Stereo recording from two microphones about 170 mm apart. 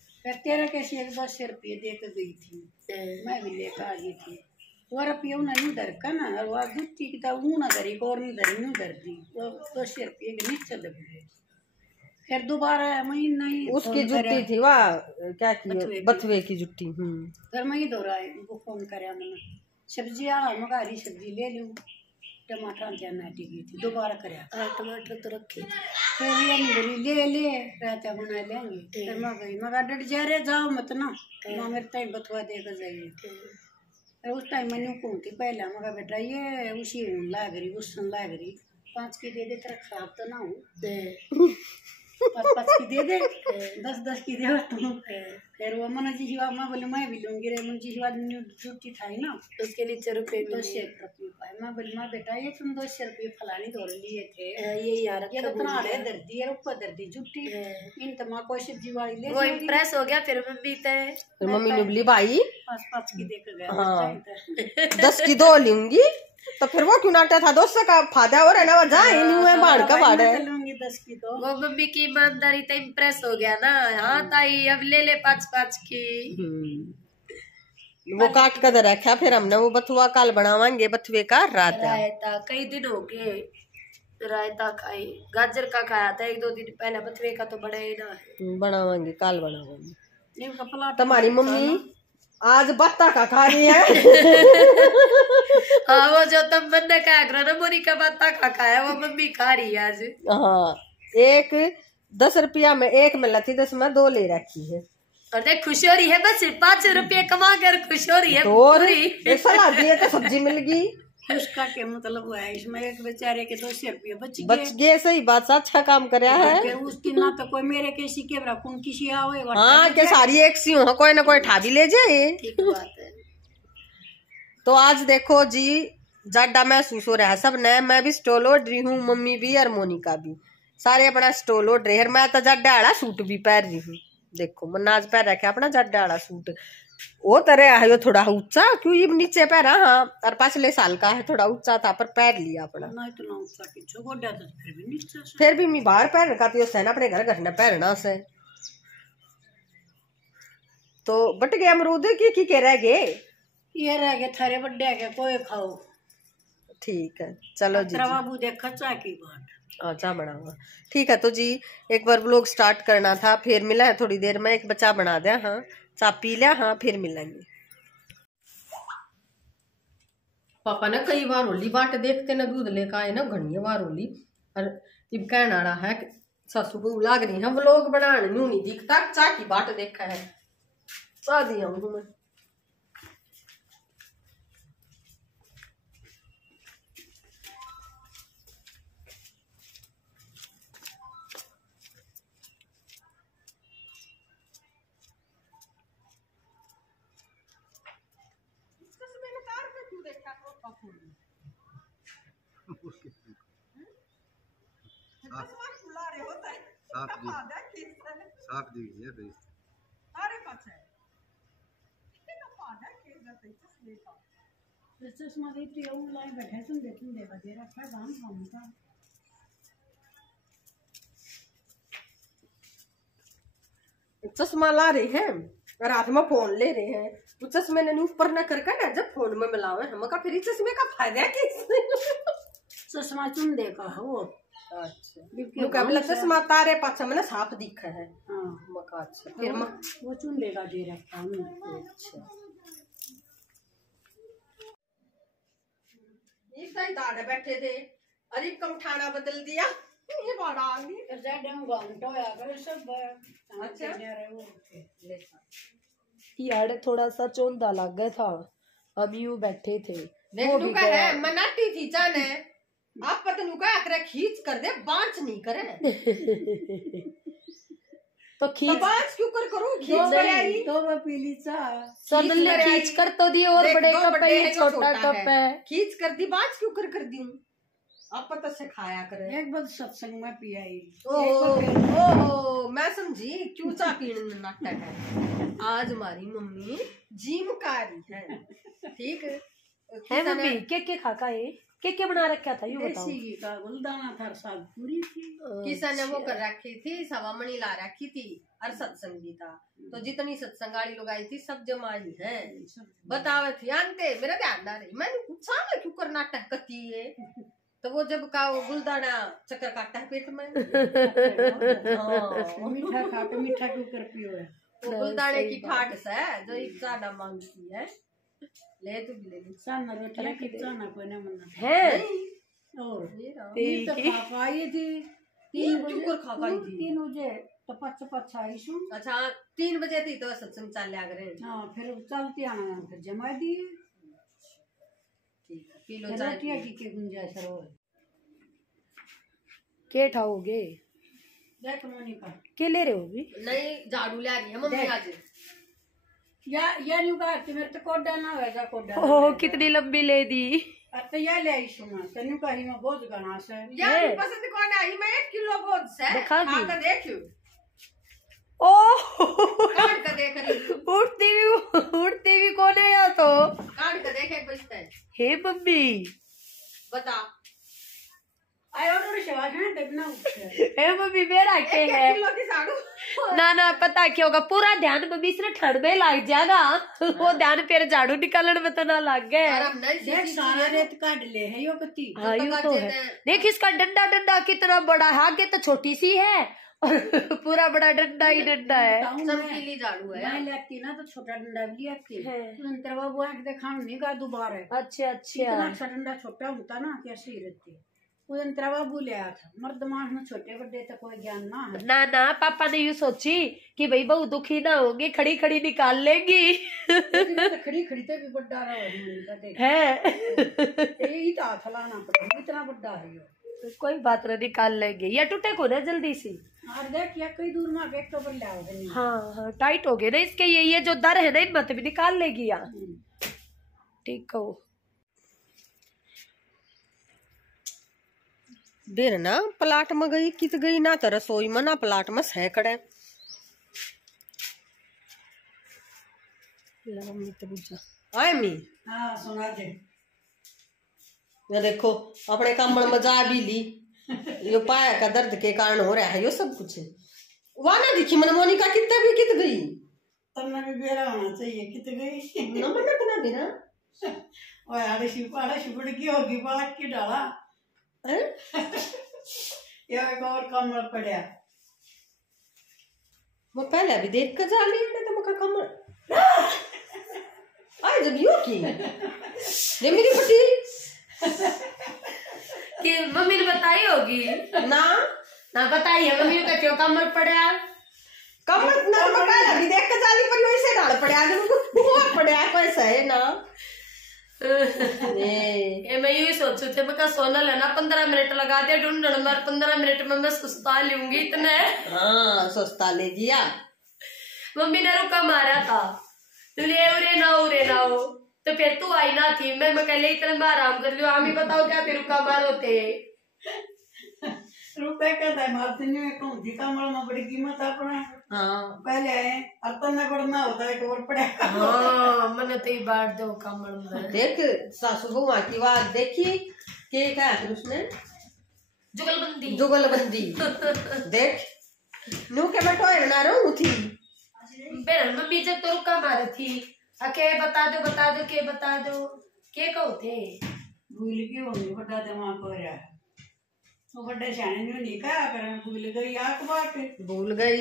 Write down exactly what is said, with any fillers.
फिर तेरह कैसी एक दस रुपये दे के गई थी, मैं भी लेकर आ गई थी। वो रुपये उन्हें नहीं धर का ना, और वह गुत्ती की तो ऊँ ना धरी, और नहीं धरी नहीं धर दी, वो दस रुपये के नीचे लग गए। फिर दोबारा महीना ही उसकी जुट्टी थी, वाह क्या की बथवे की जुट्टी। फिर मैं ही दोहराए उनको फोन कराया मैंने, सब्जी आ मगारी सब्जी ले लूँ, टमाटर क्या नाटी गई थी, दोबारा कराया टमाटर तो रखे थे। फिर ये बोली ले ले रायता बना लेंगे। फिर मैं गई, मगर डट जा रहे जाओ मत ना, माँ मेरे टाइम बथुआ देकर जाइए। फिर उस टाइम मैंने कौन थी पहला, मगर बेटा ये उसी ऊन लाग रही उसन लाग रही, पाँच की दे दे तेरा खराब तो ना हो, पाँच पाँच की दे दे, दस दस की दे तुम। फिर वो मना जी शिवा मैं बोले मैं भी लूँगी रे, मन जी शिवा जुट्टी था ना उसके लिए चार रुपये दो सौ रुपये पाए। मैं बोली माँ बेटा ये तुम दो सौ रुपये फलानी दौड़ लिए थे, ये यार ये तो तुम्हारे दर्दी है ऊपर दर्दी जुट्टी इन तो माँ को सब्जी वाली ले वो इम्प्रेस हो गया। फिर मम्मी तो मम्मी ने बोली भाई पाँच पाँच की देकर गया, दस की दो लूंगी तो फिर वो क्यों नाटा था, दोस्त का फायदा हो रहा है ना, वो जाए नहीं हुए बाढ़ का बाढ़ है लूंगी दस की दो। वो मम्मी की ईमानदारी तो इम्प्रेस हो गया ना, हाँ ताई अब ले ले पाँच पाँच की। वो काट कर रखा, फिर हमने वो बथुआ काल बनावांगे, बथुए का रायता रायता कई दिन हो गए रायता खाए, गाजर का खाया था एक दो दिन पहले, बथुए का तो बड़ा ही ना है, बनावांगे काल बनावांगे। तुम्हारी मम्मी आज बत्ता का खा रही है हाँ वो जो तुम बंदे का ना मोरी का बत्ता का खाया वो मम्मी खा रही है आज। हाँ एक दस रुपया में एक मिला थी, दस में दो ले रखी है, और देख खुश हो रही है, बस पाँच रुपये कमा कर खुश हो रही है। और सलाद दिए तो सब्जी मिल गई, उसका क्या मतलब हुआ है, इसमें एक बेचारे के दो सौ रुपये बच गए बच गए। सही बात, अच्छा काम कराया है उसकी ना, तो कोई मेरे कैसी के रखूं किसी आवे हाँ के सारी एक सी हो, कोई ना कोई ठा भी ले जाए। ठीक बात है। तो आज देखो जी ज्यादा महसूस हो रहा है सब ने, मैं भी स्टॉल ओढ़ रही हूँ, मम्मी भी और मोनिका भी सारे अपना स्टॉल ओढ़ रहे हैं। मैं तो ज्यादा आड़ा सूट भी पहन रही हूँ, देखो मन्ना आज पहन रखे अपना ज्यादा आड़ा सूट, वो तरह है थोड़ा ऊंचा क्यों ये नीचे पैरा, हाँ और पिछले साल का है थोड़ा ऊंचा था पर पैर लिया अपना ना इतना ऊंचा पीछे को डाल, फिर भी नीचे से फिर भी मैं बाहर पैर रखा थी उससे ना अपने घर घर ना पैरना से। तो बट गए अमरूद की की के रह गए, ये रह गए थारे बड्डे के कोई खाओ। ठीक है चलो जी, बाबू देखा चा की बात अच्छा बनाऊंगा। ठीक है तो जी एक बार व्लॉग स्टार्ट करना था, फिर मिला है थोड़ी देर में, एक बच्चा बना दिया, हाँ चा पी लिया, हाँ फिर मिलेंगे। पापा ने कई बार होली बाट देखते ना दूध लेकर आए ना घनी बार होली, और इब कहना रहा है सासू को लाग रही है व्लॉग बनाने नू नहीं दिखता, चा की बाट देखा है चा दिया हूँ मैं। साफ दीजिए अरे है चश्मा देती है लाइन बैठे सुन दे तुम दे बजे रखा दाम कम का चश्मा ला रहे हैं और हाथ में फोन ले रहे हैं, तो चश्मे ने ऊपर न करके ना जब फोन में मिलावे हम का फिर चश्मे का फायदा है चश्मा चुन देखा हो। अच्छा कब चश्मा तारे पाछा मैंने साफ दिखा है हाँ मका अच्छा फिर वो चुन देगा दे रखा हूं। अच्छा ये सही ताड़े बैठे थे अरे कम ठाना बदल दिया ये बड़ा आ गई फिर जा डम घंटो या कर सब अच्छा वो ले यार थोड़ा सा चोंदा लग गया था, हम यूं बैठे थे वो भी है मनाटी थी जाने आप पता नहीं क्या करे खींच कर दे बांच नहीं करे तो खींच तो बांच क्यों कर करूं खींच कर यारी तो मैं पीली चा सब ने खींच कर तो दिए और बड़े कप है छोटा कप है खींच कर दी बांच क्यों कर कर दी आप पता सिखाया करे। एक बार सत्संग में पिया ही। ओहो, मैं समझी क्यों चा पीने नाटक है। आज हमारी मम्मी जिमकारी है, ठीक है मम्मी। क्या क्या खाका है, क्या क्या बना रखा था ये बताओ। देसी घी का गुलदाना था, साग पूरी थी, किसी ने वो कर रखी थी, सवामणी ला रखी थी और सत्संग भी था। तो जितनी सत्संगाड़ी लोग आई थी सब जमाई है, बतावे थी आंते मेरा ध्यान ना रही। मैंने पूछा मैं क्यों कर नाटक करती है, तो वो जब का वो गुलदाना चक्कर काटा है पेट में। मीठा खा के मीठा क्यों कर पियो है, वो गुलदाने की ठाट से जो एक चाना मांगती है। ले तू भी ले ले चाना, रोटी की चाना कोई ना मना है। और ये तो खा पाई थी तीन बजे कर खा पाई थी तीन बजे तो पच पच आई सु। अच्छा तीन बजे थी तो सत्संग चल लिया करे। हां फिर चलती आना फिर जमा दिए। ठीक है किलो चाय रोटियां की के गुंजाइश रो के खाओगे। देख मोनिका के ले रहे होगी। नहीं झाड़ू ले रही है मम्मी आज। या या न्यू का कि मेरे तो कोडा ना होएगा कोडा। ओह कितनी लंबी ले दी। तो या ले आई सुना तन्यू का ही में बहुत गाना से यार पसंद कौन आई मैं एक किलो बहुत से खा कर देखियो। ओह काट के देख रही उड़ती भी उड़ती भी कौन है या तो काट के देखे बचता है। हे मम्मी बता आई और शेवा है देखना ए मम्मी मेरा के है किलो की झाड़ू ना ना पता क्या होगा पूरा ध्यान मम्मी से ठंड में लग जाएगा। वो ध्यान फिर झाड़ू निकालने में तो ना लग गए। देख सारा रेत काट ले है यो कती। हाँ यो तो है। देख इसका डंडा डंडा कितना बड़ा है, आगे तो छोटी सी है और पूरा बड़ा डंडा ही डंडा है। चमकीली झाड़ू है। मैं लेती ना तो छोटा डंडा भी लेती है। अंतर बाबू आंख दिखाने नहीं का दोबारा। अच्छा अच्छा इतना सा डंडा छोटा होता ना कैसे ही रहती। बाबू ले आया था मर्द मां में छोटे बड़े तो कोई ज्ञान ना है। ना ना पापा ने यू सोची कि भाई बहु दुखी ना होंगे खड़ी खड़ी निकाल लेंगी। तो खड़ी खड़ी तो भी बड़ा है यही तो हाथ लाना पड़ेगा इतना बड़ा है। तो कोई बात नहीं निकाल लेंगे या टूटे को ना जल्दी से। और देख या कई दूर में बैग तो ले आओगे। हाँ हाँ टाइट हो गए ना इसके ये ये जो दर है ना इन मत भी निकाल लेगी यार। ठीक हो देर ना प्लाट में गई कित गई ना तो रसोई में ना प्लाट में सैकड़े आए मी। हाँ सुना दे ये देखो अपने काम में मजा भी ली। यो पाया का दर्द के कारण हो रहा है यो सब कुछ। वहां ना दिखी मन मोनिका कितने भी कित गई तब मैं भी बेरा होना चाहिए कित गई ना मन ना बेरा ओए आड़े शिव आड़े शिवड़ की होगी बालक की डाला एक और कमर पड़ा वो पहले अभी देख कर जा ली तो मका कमर आए जब यू की ये मेरी पटी कि मम्मी ने बताई होगी ना ना बताई है मम्मी का क्यों कमर पड़ा कमर ना पहले अभी देख कर जा ली पर वैसे डाल पड़ा वो पड़ा कैसा है ना। ये मैं यही सोचू थे मैं सोना लेना पंद्रह मिनट लगा दिया ढूंढने में पंद्रह मिनट में मैं सस्ता लूंगी इतने। हाँ सस्ता ले दिया मम्मी ने रुका मारा था ले उरे ना उरे ना हो तो फिर तू आई ना थी मैं मैं कह ले इतना आराम कर लियो। हमें बताओ क्या फिर रुका मार होते रुपए कहता है मारती कौन सी कमर में बड़ी कीमत अपना। हाँ पहले आए अर्तन में पड़ना होता है और पड़ेगा। हाँ मैंने तो बांट दो कमर में। देख सासू बहु की बात देखी के क्या है उसने जुगलबंदी जुगलबंदी देख नू के बैठो ना रहूं थी बहन मम्मी जब तो रुका मारी थी अके बता दो बता दो के बता दो के कहो थे भूल के होंगे बड़ा दिमाग हो रहा है। तो बड़े सियाने नहीं कहा कर भूल गई आक बात भूल गई।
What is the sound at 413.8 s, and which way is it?
A woman's voice, 5° left (ahead or behind).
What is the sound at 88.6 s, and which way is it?
Speech, 30° left (ahead or behind).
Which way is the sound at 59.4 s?
15° right (ahead or behind).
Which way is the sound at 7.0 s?
10° left (ahead or behind).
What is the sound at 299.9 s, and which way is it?
A woman's voice, 5° right (ahead or behind).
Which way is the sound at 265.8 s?
20° left (ahead or behind).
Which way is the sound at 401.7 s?
10° left (ahead or behind).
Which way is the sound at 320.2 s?
30° right (ahead or behind).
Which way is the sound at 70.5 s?
5° left (ahead or behind).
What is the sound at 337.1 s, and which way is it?
A woman's voice, 30° right (ahead or behind).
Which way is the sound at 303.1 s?
5° right (ahead or behind).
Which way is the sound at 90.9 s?
30° left (ahead or behind).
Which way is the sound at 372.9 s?
5° left (ahead or behind).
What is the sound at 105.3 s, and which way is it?
A woman's voice, 20° right (ahead or behind).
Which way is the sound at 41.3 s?
35° left (ahead or behind).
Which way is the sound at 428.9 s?
10° left (ahead or behind).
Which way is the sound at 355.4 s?
5° right (ahead or behind).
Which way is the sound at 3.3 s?
10° left (ahead or behind).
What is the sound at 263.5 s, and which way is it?
A woman's voice, 5° right (ahead or behind).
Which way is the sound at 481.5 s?
20° left (ahead or behind).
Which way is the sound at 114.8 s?
30° left (ahead or behind).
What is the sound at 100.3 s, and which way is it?
A woman's voice, 30° left (ahead or behind).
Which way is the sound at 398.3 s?
20° right (ahead or behind).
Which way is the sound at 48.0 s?
10° left (ahead or behind).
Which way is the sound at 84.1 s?
10° right (ahead or behind).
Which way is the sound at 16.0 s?
30° left (ahead or behind).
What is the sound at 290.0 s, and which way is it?
A woman's voice, 10° left (ahead or behind).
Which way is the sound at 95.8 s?
20° right (ahead or behind).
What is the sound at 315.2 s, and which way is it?
A woman's voice, 10° right (ahead or behind).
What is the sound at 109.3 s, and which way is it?
A woman's voice, 30° left (ahead or behind).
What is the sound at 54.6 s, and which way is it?
A woman's voice, 10° right (ahead or behind).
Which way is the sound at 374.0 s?
5° left (ahead or behind).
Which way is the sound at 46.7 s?
10° left (ahead or behind).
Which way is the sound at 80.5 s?
10° left (ahead or behind).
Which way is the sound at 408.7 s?
5° left (ahead or behind).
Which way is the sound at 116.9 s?
5° left (ahead or behind).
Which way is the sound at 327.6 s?
25° right (ahead or behind).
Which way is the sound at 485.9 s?
20° right (ahead or behind).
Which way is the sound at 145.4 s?
30° left (ahead or behind).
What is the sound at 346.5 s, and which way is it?
A woman's voice, 30° right (ahead or behind).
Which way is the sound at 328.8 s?
10° right (ahead or behind).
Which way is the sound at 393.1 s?
10° right (ahead or behind).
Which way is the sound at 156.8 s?
15° left (ahead or behind).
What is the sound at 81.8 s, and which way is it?
Speech, 55° right (ahead or behind).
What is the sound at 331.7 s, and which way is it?
A woman's voice, 25° right (ahead or behind).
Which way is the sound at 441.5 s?
40° left (ahead or behind).